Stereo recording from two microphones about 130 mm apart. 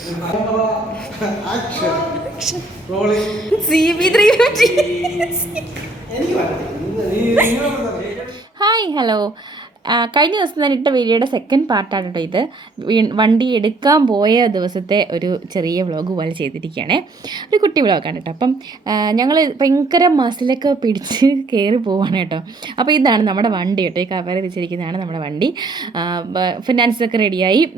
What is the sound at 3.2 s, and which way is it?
Speech, 5° left (ahead or behind).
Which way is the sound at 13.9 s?
30° right (ahead or behind).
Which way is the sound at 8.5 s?
35° right (ahead or behind).